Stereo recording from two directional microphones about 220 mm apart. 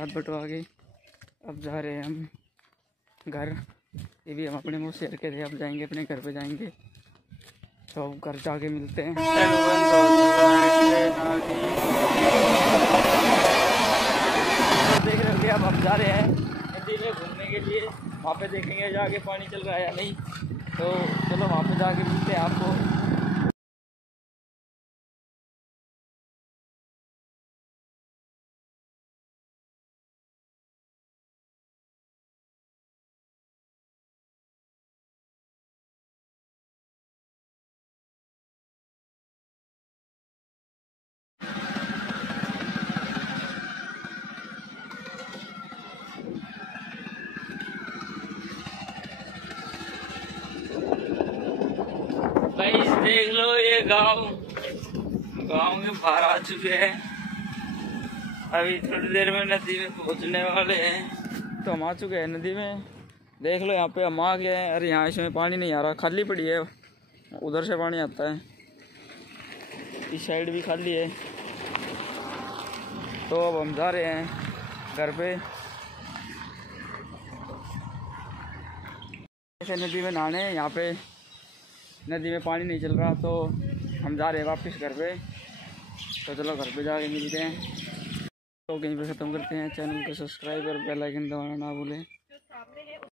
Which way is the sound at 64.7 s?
45° left (ahead or behind).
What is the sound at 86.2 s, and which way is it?
Speech, 15° left (ahead or behind).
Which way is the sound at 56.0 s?
Centre (ahead or behind).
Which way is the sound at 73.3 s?
15° left (ahead or behind).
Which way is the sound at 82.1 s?
15° left (ahead or behind).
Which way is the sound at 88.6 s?
20° left (ahead or behind).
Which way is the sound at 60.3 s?
25° left (ahead or behind).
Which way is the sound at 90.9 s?
15° left (ahead or behind).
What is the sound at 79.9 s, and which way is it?
Speech, 10° left (ahead or behind).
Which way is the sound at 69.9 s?
35° left (ahead or behind).